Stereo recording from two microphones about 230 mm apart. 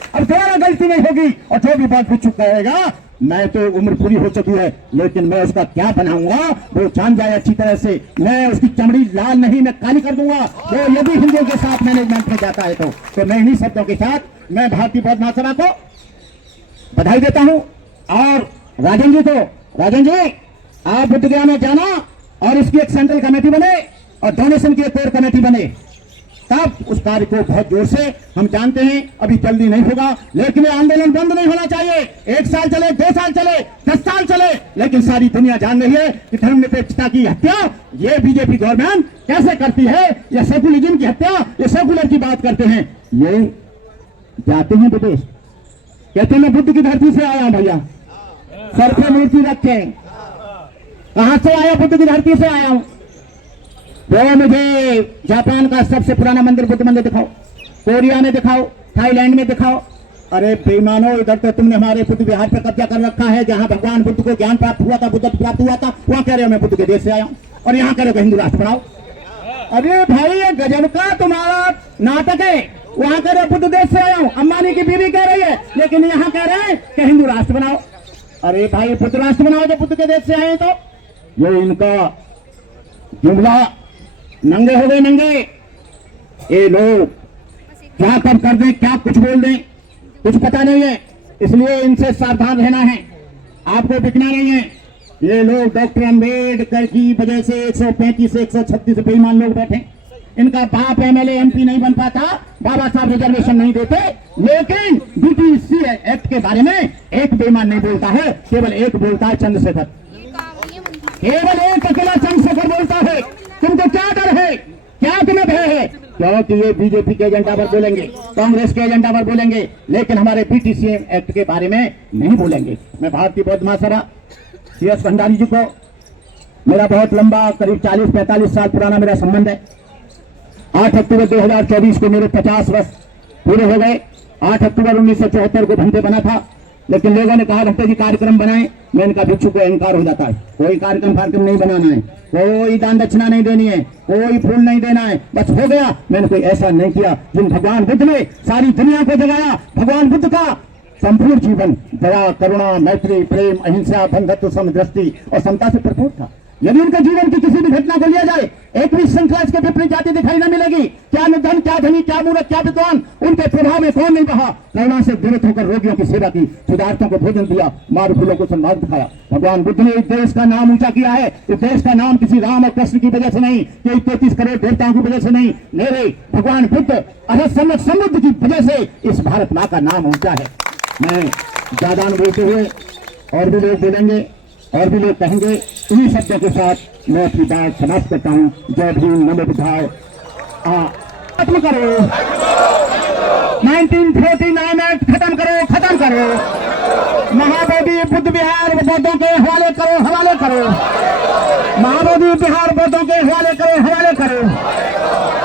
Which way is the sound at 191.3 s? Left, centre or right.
Right.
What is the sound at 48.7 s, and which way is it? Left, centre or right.
Speech, right.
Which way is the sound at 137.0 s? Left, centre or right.
Right.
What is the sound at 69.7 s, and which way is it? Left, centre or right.
A man's voice, right.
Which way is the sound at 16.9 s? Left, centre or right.
Right.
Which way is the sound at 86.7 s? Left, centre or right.
Right.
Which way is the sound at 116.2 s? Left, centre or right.
Right.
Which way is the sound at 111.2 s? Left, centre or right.
Right.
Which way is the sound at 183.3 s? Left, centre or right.
Right.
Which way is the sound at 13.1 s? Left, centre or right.
Right.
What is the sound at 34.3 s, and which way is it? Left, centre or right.
A man's voice, right.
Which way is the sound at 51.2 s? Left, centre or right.
Right.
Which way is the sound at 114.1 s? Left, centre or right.
Right.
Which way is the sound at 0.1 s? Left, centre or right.
Right.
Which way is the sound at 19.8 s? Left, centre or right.
Right.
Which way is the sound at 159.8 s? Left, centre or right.
Right.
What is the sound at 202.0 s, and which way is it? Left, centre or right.
A man's voice, right.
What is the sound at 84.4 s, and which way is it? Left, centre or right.
A man's voice, right.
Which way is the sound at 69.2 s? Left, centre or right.
Left.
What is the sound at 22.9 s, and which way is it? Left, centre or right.
A man's voice, right.